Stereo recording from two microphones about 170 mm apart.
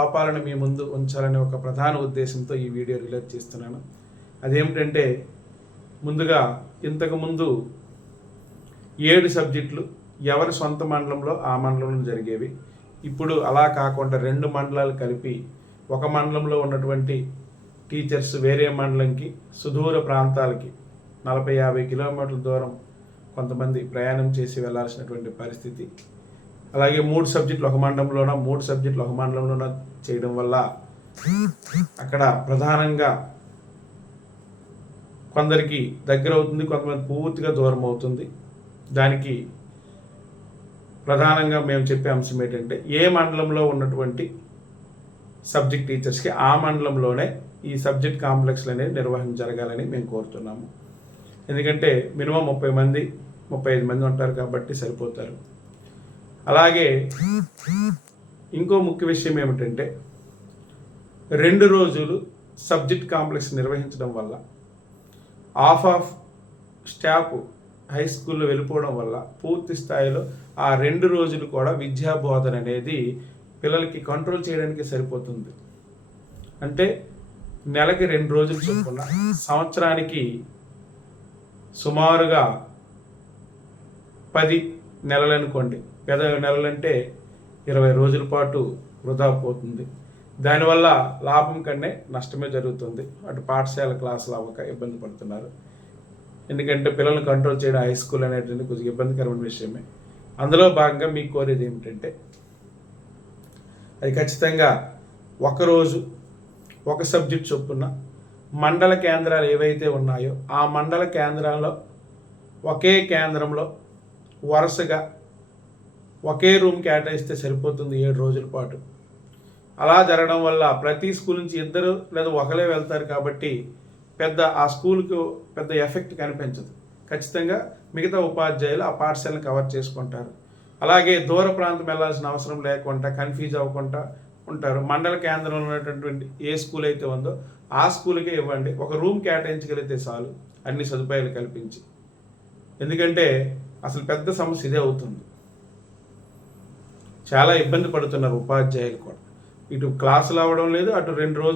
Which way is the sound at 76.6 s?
10° left (ahead or behind).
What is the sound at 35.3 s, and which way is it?
A man's voice, 10° left (ahead or behind).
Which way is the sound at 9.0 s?
10° left (ahead or behind).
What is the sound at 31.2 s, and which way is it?
Speech, 70° left (ahead or behind).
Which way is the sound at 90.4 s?
10° left (ahead or behind).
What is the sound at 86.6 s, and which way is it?
Speech, 10° left (ahead or behind).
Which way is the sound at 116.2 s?
10° left (ahead or behind).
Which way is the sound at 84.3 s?
10° left (ahead or behind).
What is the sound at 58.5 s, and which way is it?
Speech, 10° left (ahead or behind).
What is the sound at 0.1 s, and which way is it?
A man's voice, 5° left (ahead or behind).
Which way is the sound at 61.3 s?
10° left (ahead or behind).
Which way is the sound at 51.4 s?
10° left (ahead or behind).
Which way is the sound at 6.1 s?
10° left (ahead or behind).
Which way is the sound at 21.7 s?
10° left (ahead or behind).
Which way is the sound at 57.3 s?
75° left (ahead or behind).